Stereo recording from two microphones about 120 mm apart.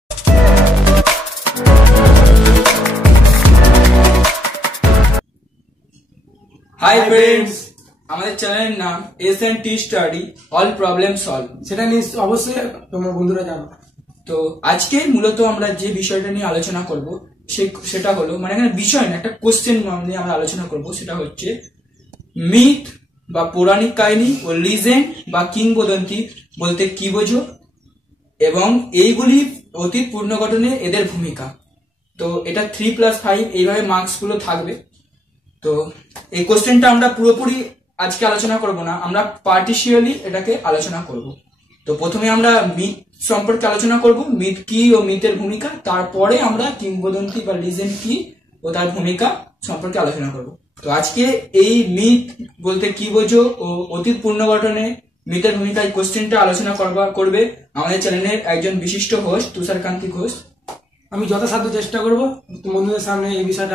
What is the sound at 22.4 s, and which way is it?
Speech, 5° left (ahead or behind).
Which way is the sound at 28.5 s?
20° left (ahead or behind).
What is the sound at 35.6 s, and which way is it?
Speech, 15° left (ahead or behind).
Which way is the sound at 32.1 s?
10° left (ahead or behind).